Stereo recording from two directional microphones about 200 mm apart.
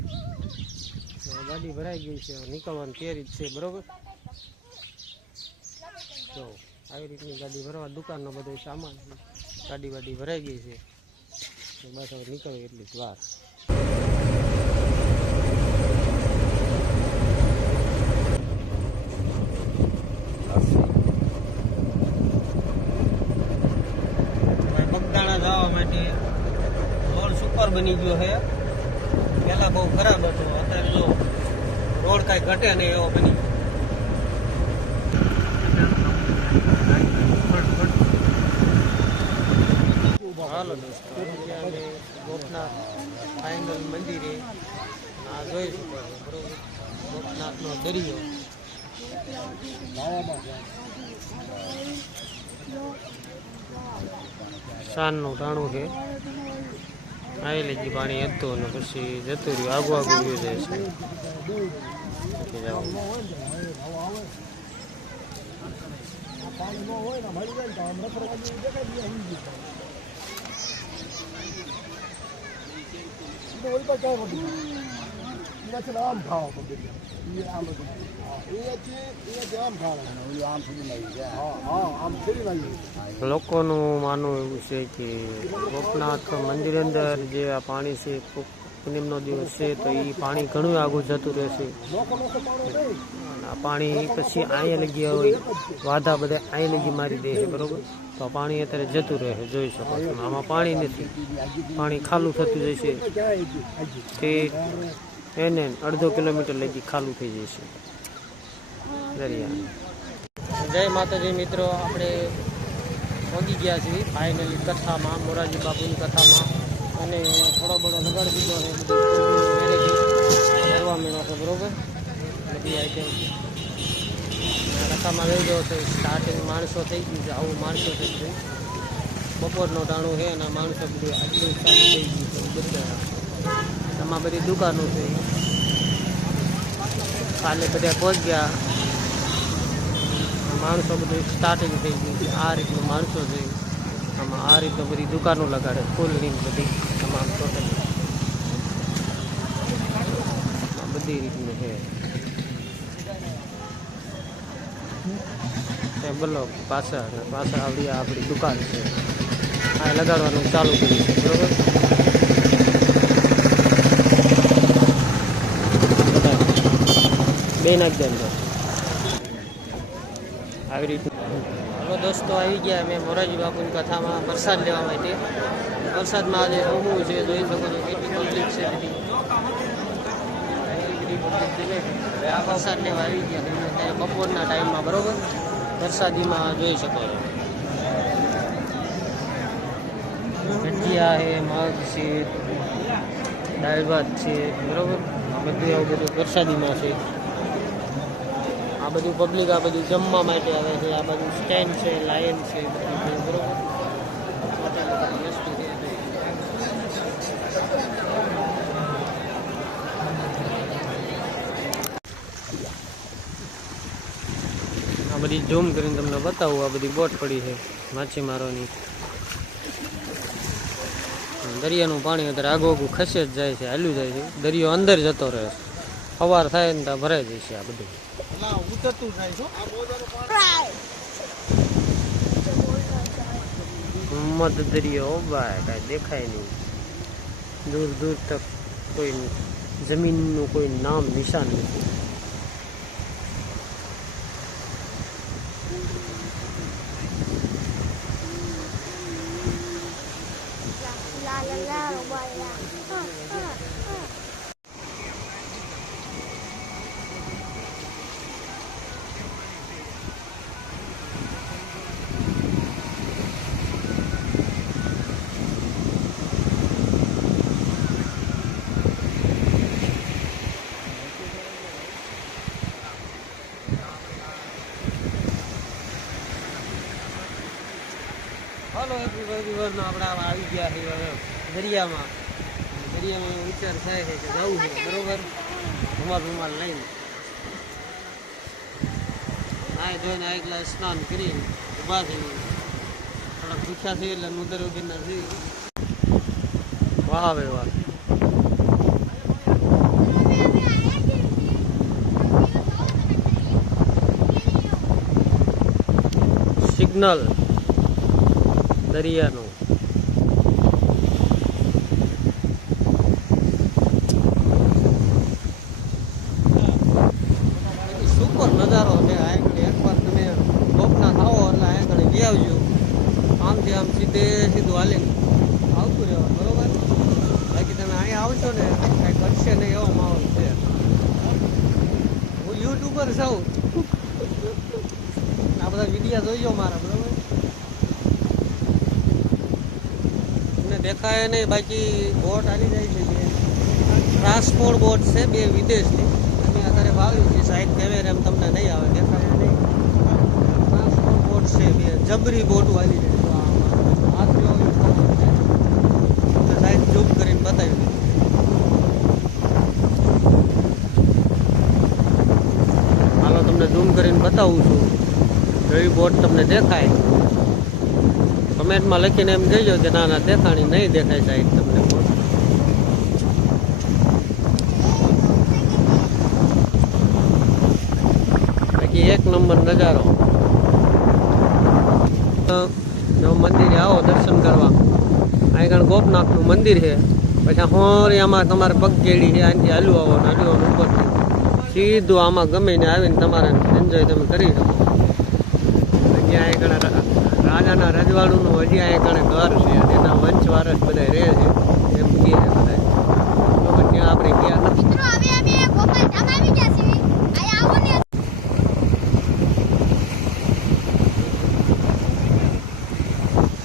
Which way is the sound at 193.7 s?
10° right (ahead or behind).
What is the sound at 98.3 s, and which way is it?
Speech, 5° left (ahead or behind).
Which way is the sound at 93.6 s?
10° left (ahead or behind).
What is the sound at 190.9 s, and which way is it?
Speech, 15° right (ahead or behind).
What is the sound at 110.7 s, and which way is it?
Speech, 5° right (ahead or behind).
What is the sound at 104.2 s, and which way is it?
Speech, 5° left (ahead or behind).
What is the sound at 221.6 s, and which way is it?
Speech, 5° left (ahead or behind).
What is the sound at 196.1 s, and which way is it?
Speech, 30° right (ahead or behind).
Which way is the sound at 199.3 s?
25° right (ahead or behind).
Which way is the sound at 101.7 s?
10° left (ahead or behind).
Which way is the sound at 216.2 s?
5° right (ahead or behind).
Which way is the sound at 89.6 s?
10° left (ahead or behind).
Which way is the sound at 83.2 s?
10° left (ahead or behind).